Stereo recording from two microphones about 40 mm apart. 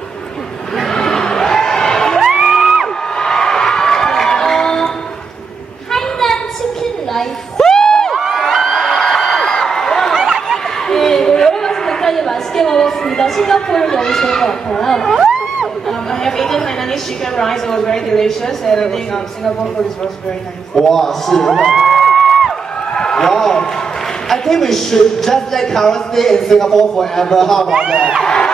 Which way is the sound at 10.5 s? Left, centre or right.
Centre.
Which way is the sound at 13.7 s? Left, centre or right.
Centre.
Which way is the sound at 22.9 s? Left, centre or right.
Centre.